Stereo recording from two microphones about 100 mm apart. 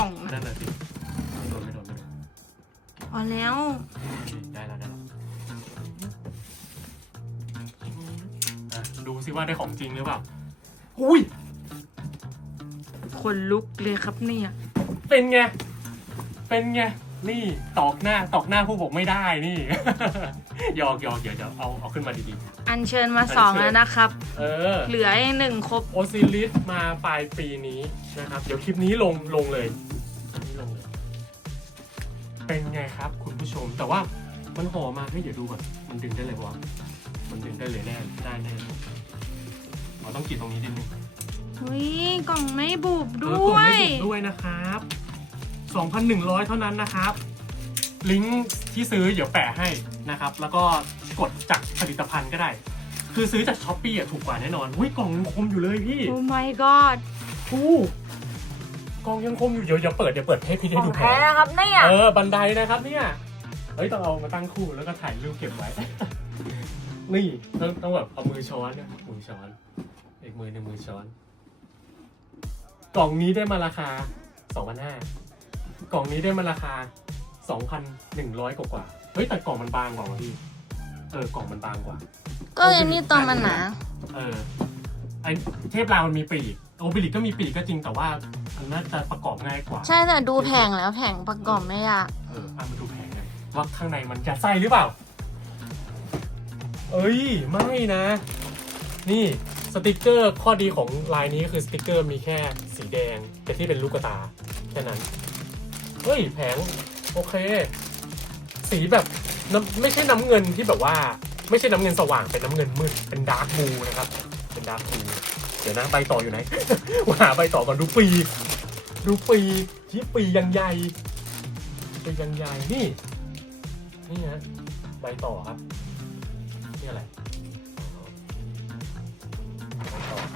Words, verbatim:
กล่องนั่นแหละสิโดนไม่โดนไม่โดนพอแล้วได้แล้วได้แล้วดูสิว่าได้ของจริงหรือเปล่าอุ้ยคนลุกเลยครับเนี่ยเป็นไงเป็นไงนี่ตอกหน้าตอกหน้าผู้บอกไม่ได้นี่หยอกหยอกเดี๋ยวจะเอาเอาขึ้นมาดีๆอัญเชิญมาสองแล้วนะครับเออเหลืออีกหนึ่งครบโอซิลิสมาปลายปีนี้นะครับเดี๋ยวคลิปนี้ลงลงเลยนี่ลงเลยเป็นไงครับคุณผู้ชมแต่ว่ามันห่อมาให้เดี๋ยวดูก่อนมันดึงได้เลยป่ะมันดึงได้เลยแน่ได้แน่เราต้องกรีดตรงนี้นิดนึงเฮ้ยกล่องไม่บุบด้วยด้วยนะครับ สองพันหนึ่งร้อย เท่านั้นนะครับลิงก์ที่ซื้อเดี๋ยวแปะให้นะครับแล้วก็กดจากผลิตภัณฑ์ก็ได้คือซื้อจาก Shopee อ่ะถูกกว่าแน่นอนอุ้ยกล่องยังคมอยู่เลยพี่โอ้ my god อู้กล่องยังคมอยู่เดี๋ยวอย่าเปิดเดี๋ยวเปิดให้พี่ได้ดูแผลนะครับเนี่ยเออบันไดนะครับเนี่ยเฮ้ยต้องเอามาตั้งคู่แล้วก็ถ่ายรูปเก็บไว้นี่ต้องต้องแบบเอามือช้อนเนี่ยมือช้อนอีกมือหนึ่งมือช้อนกล่องนี้ได้มาราคา สองพันห้าร้อย กล่องนี้ได้มาราคา สองพันหนึ่งร้อย กว่าๆเฮ้ยแต่กล่องมันบางกว่าพี่เออกล่องมันบางกว่าก็อันนี้ตัวมันหนาเออไอเทพลาวมันมีปีกโอบิลิกก็มีปีกก็จริงแต่ว่ามันน่าจะประกอบง่ายกว่าใช่แต่ดูแผงแล้วแผงประกอบไม่ยากเออเอามาดูแผงกันว่าข้างในมันจะใส่หรือเปล่าเอ้ยไม่นะนี่สติกเกอร์ข้อดีของลายนี้ก็คือสติกเกอร์มีแค่สีแดงแต่ที่เป็นลูกตาแค่นั้นเฮ้ยแผงโอเคสีแบบไม่ใช่น้ำเงินที่แบบว่าไม่ใช่น้ำเงินสว่างเป็นน้ำเงินมืดเป็นดาร์กบลูนะครับเป็นดาร์กบลูเดี๋ยวนะใบต่ออยู่ไหนหาใบต่อก่อนดูปีกดูปีกที่ปียังใหญ่ปียังใหญ่นี่นี่ฮะใบต่อครับนี่อะไร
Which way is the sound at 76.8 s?
Centre (ahead or behind).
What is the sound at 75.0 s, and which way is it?
Music, centre (ahead or behind).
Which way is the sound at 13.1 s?
20° left (ahead or behind).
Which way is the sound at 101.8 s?
90° left.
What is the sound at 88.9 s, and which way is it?
Speech, 30° left (ahead or behind).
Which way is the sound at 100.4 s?
55° left (ahead or behind).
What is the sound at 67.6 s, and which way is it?
Speech, 50° left (ahead or behind).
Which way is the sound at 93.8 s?
15° left (ahead or behind).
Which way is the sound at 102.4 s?
70° left (ahead or behind).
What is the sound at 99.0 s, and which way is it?
Speech, 5° left (ahead or behind).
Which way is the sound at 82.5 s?
45° left (ahead or behind).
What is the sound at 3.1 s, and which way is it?
Speech, 20° left (ahead or behind).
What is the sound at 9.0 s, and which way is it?
Speech, 5° left (ahead or behind).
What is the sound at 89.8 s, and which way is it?
Speech, 45° left (ahead or behind).